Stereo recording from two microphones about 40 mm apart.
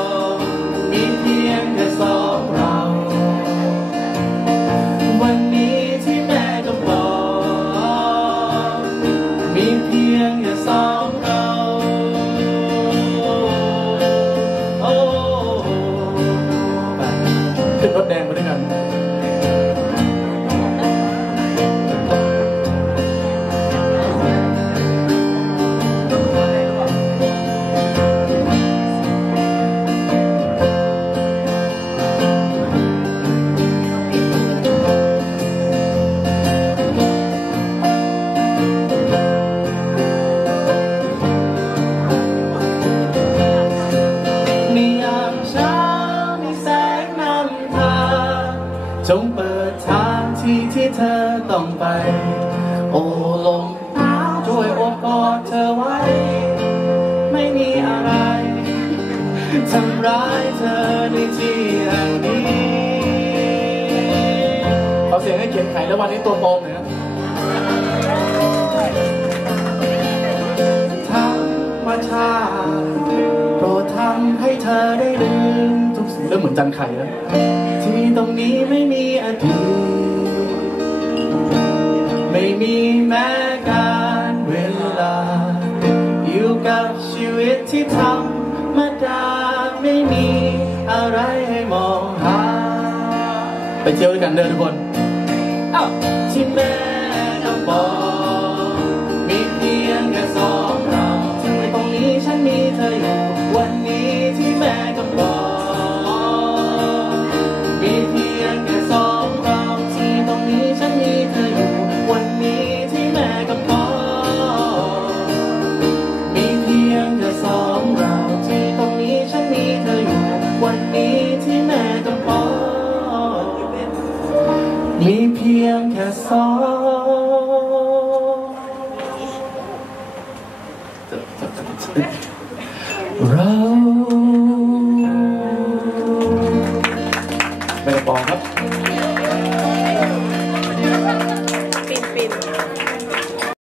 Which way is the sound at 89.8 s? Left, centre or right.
Right.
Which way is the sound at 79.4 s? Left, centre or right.
Right.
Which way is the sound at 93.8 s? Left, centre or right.
Right.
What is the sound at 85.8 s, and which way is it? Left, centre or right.
Music, right.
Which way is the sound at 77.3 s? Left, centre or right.
Right.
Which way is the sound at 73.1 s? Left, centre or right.
Right.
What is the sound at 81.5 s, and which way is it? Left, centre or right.
Music, right.